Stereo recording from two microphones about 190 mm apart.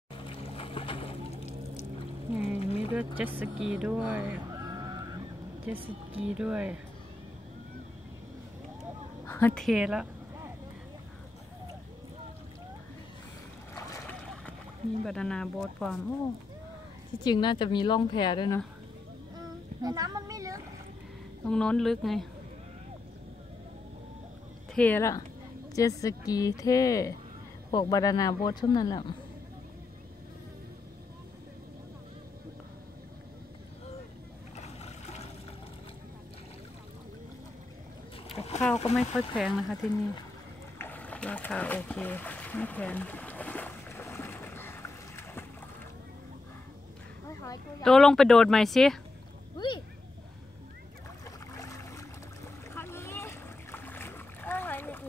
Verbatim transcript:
นี่มีรถเจ็ตสกีด้วยเจ็ตสกีด้วยเทแล้วมีบานานาโบ๊ทพร้อมโอ้ที่จริงน่าจะมีล่องแพด้วยเนาะแต่น้ำมันไม่ลึกตรงโน้นลึกไงเทละเจ็ตสกีเท่พวกบานานาโบ๊ทช่วงนั้นแหละกับข้าวก็ไม่ค่อยแพงนะคะที่นี่ราคาโอเคไม่แพงโดลงไปโดดใหม่สิ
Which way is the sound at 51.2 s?
15° left (ahead or behind).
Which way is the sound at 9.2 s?
10° left (ahead or behind).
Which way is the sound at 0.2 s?
30° left (ahead or behind).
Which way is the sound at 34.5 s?
35° left (ahead or behind).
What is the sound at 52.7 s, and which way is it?
Boat, 10° left (ahead or behind).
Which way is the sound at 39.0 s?
Centre (ahead or behind).